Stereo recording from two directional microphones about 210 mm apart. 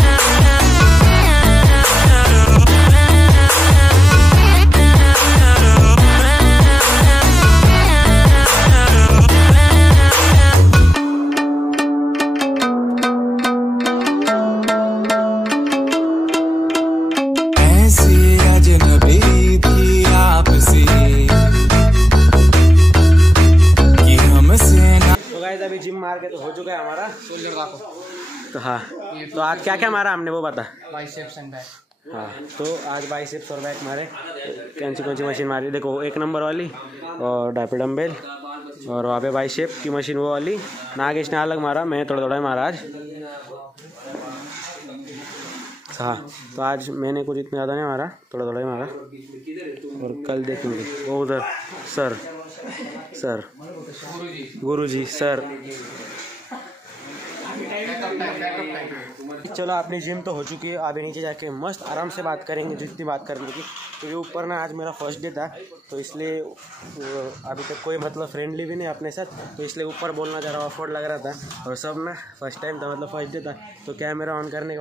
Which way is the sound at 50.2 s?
20° right (ahead or behind).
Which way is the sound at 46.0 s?
15° right (ahead or behind).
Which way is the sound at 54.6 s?
25° right (ahead or behind).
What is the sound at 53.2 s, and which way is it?
Speech, 10° right (ahead or behind).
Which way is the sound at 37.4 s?
10° right (ahead or behind).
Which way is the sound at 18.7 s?
Centre (ahead or behind).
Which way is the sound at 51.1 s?
10° right (ahead or behind).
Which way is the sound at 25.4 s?
Centre (ahead or behind).